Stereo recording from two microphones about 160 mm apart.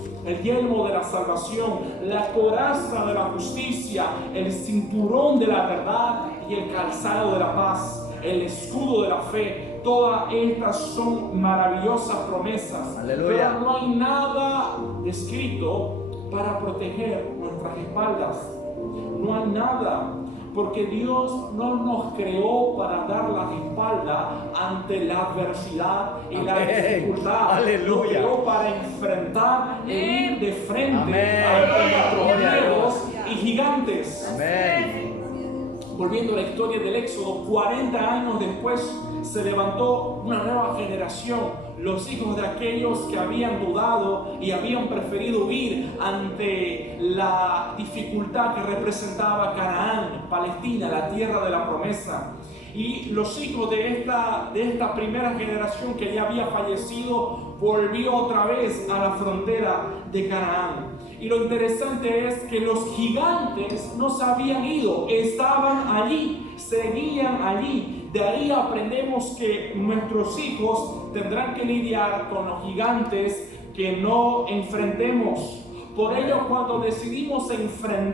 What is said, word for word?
el yelmo de la salvación, la coraza de la justicia, el cinturón de la verdad y el calzado de la paz, el escudo de la fe. Todas estas son maravillosas promesas. Aleluya. Pero no hay nada escrito para proteger nuestras espaldas. No hay nada, porque Dios no nos creó para dar la espalda ante la adversidad y Amén. La dificultad. Aleluya. Nos creó para enfrentar e ir de frente Amén. A nuestros miedos y gigantes. Amén. Volviendo a la historia del Éxodo, cuarenta años después se levantó una nueva generación, los hijos de aquellos que habían dudado y habían preferido huir ante la dificultad que representaba Canaán, Palestina, la tierra de la promesa. Y los hijos de esta, de esta primera generación que ya había fallecido volvió otra vez a la frontera de Canaán. Y lo interesante es que los gigantes no se habían ido, estaban allí, seguían allí. De ahí aprendemos que nuestros hijos tendrán que lidiar con los gigantes que no enfrentemos. Por ello, cuando decidimos enfrentar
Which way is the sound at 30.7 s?
50° left (ahead or behind).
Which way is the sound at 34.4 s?
50° left (ahead or behind).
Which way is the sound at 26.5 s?
50° left (ahead or behind).